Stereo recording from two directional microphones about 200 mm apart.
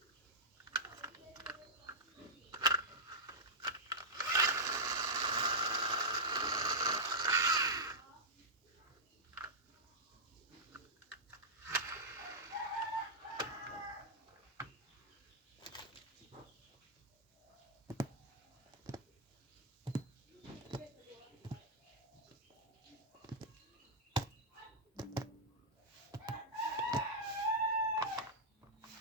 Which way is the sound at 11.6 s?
15° right (ahead or behind).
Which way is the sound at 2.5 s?
20° right (ahead or behind).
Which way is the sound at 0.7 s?
15° right (ahead or behind).